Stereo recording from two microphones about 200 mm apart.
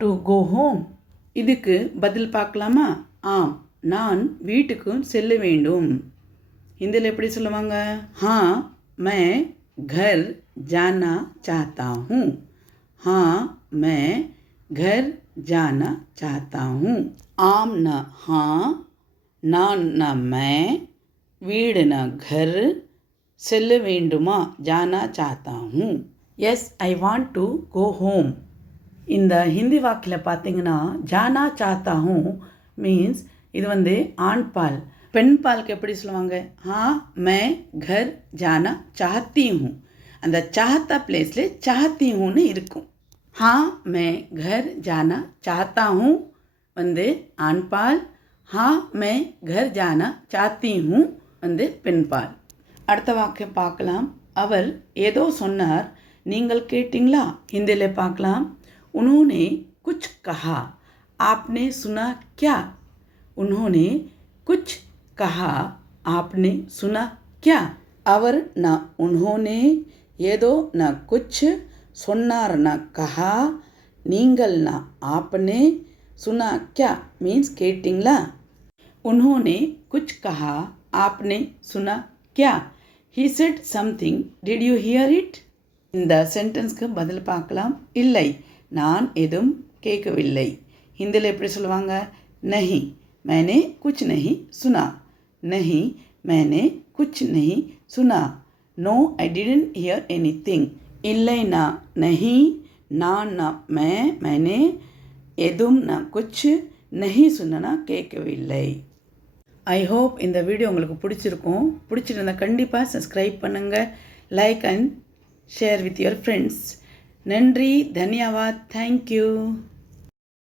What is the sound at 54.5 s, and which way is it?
A woman's voice, 5° left (ahead or behind).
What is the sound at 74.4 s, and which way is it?
Speech, centre (ahead or behind).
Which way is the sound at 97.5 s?
Centre (ahead or behind).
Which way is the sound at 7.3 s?
5° left (ahead or behind).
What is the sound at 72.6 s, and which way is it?
Speech, 20° left (ahead or behind).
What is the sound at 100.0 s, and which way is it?
Speech, 35° left (ahead or behind).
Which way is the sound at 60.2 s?
Centre (ahead or behind).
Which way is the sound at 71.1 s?
Centre (ahead or behind).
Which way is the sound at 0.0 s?
5° left (ahead or behind).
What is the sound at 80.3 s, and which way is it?
A woman's voice, 5° left (ahead or behind).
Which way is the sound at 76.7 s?
20° left (ahead or behind).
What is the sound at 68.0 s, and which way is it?
Speech, 25° left (ahead or behind).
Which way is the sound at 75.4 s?
20° left (ahead or behind).